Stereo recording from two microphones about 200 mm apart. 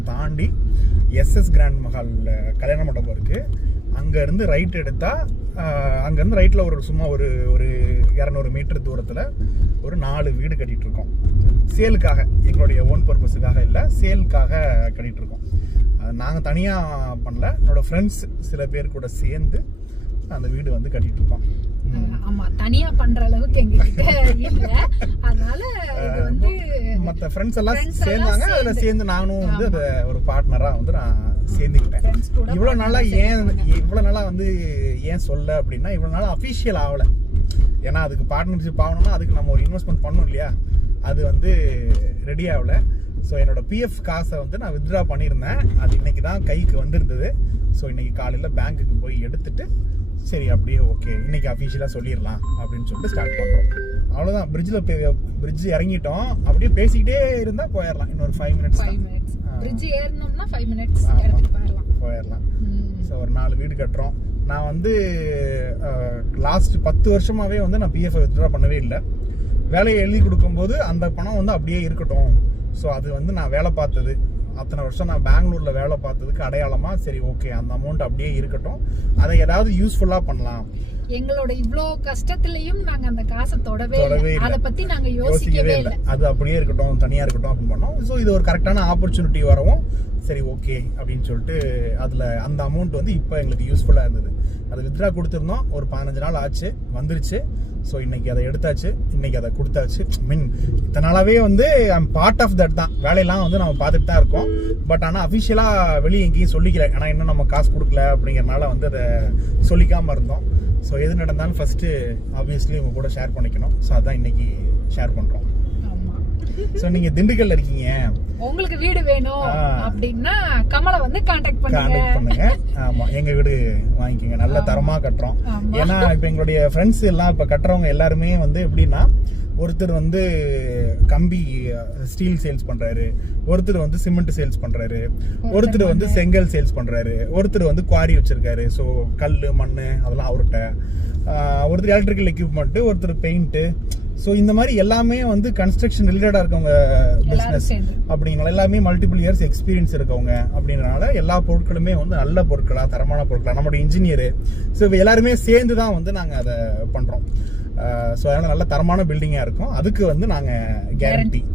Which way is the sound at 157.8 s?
15° left (ahead or behind).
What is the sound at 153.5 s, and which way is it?
Speech, 10° left (ahead or behind).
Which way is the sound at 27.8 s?
25° right (ahead or behind).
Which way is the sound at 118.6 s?
25° right (ahead or behind).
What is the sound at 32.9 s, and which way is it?
Speech, 10° left (ahead or behind).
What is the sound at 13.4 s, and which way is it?
Speech, 15° left (ahead or behind).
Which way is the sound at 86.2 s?
15° left (ahead or behind).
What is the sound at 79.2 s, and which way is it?
Speech, 10° left (ahead or behind).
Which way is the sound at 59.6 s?
25° right (ahead or behind).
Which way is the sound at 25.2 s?
25° right (ahead or behind).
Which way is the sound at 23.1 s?
25° right (ahead or behind).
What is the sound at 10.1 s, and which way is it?
Speech, 10° left (ahead or behind).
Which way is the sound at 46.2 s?
15° left (ahead or behind).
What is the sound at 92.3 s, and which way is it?
A man's voice, 15° left (ahead or behind).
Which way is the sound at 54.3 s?
15° left (ahead or behind).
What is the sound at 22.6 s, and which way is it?
Speech, 25° right (ahead or behind).